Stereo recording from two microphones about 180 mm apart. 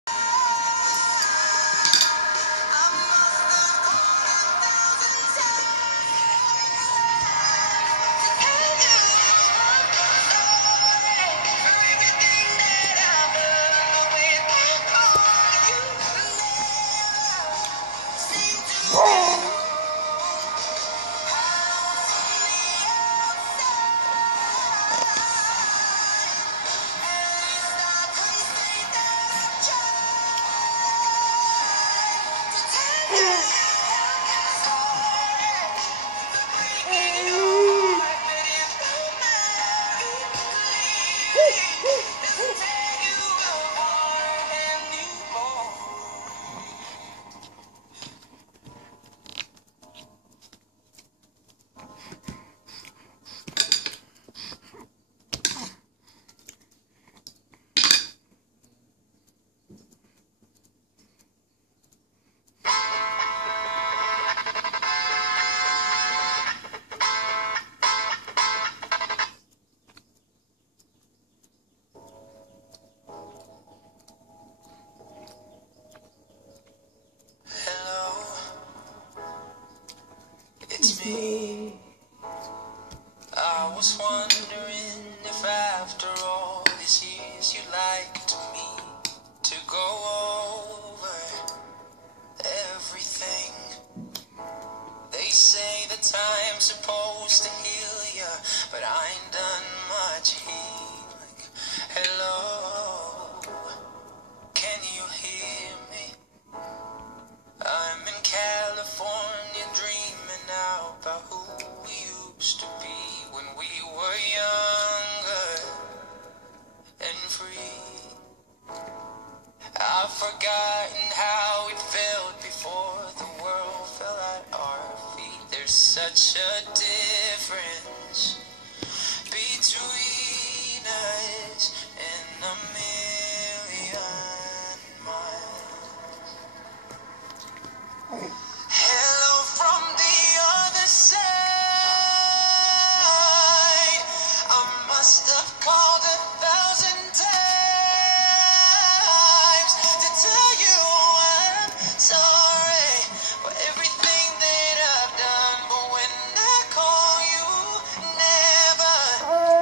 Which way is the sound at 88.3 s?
30° left (ahead or behind).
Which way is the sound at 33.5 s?
50° left (ahead or behind).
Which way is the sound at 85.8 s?
50° left (ahead or behind).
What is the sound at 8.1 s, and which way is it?
Music, 50° left (ahead or behind).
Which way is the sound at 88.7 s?
45° left (ahead or behind).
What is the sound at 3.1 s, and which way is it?
Music, 35° left (ahead or behind).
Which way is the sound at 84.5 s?
50° left (ahead or behind).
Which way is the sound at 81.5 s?
45° left (ahead or behind).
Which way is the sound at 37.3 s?
50° left (ahead or behind).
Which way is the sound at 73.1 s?
35° left (ahead or behind).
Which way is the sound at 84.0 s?
30° left (ahead or behind).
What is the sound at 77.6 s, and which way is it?
Music, 35° left (ahead or behind).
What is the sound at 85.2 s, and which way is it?
Music, 30° left (ahead or behind).